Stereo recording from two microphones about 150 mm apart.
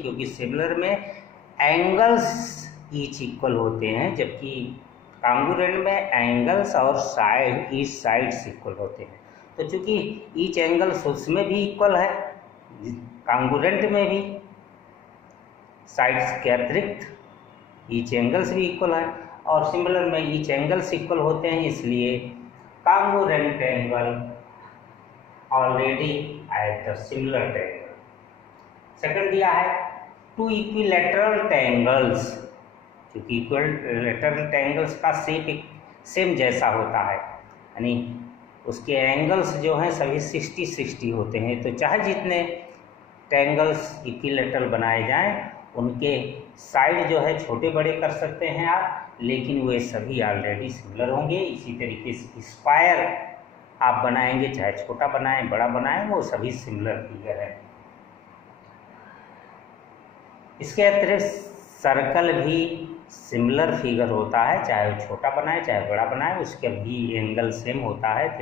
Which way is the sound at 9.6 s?
25° left (ahead or behind).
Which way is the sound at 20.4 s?
25° left (ahead or behind).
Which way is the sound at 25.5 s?
35° left (ahead or behind).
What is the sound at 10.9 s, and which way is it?
Speech, 50° left (ahead or behind).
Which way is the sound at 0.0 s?
50° left (ahead or behind).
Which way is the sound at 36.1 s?
50° left (ahead or behind).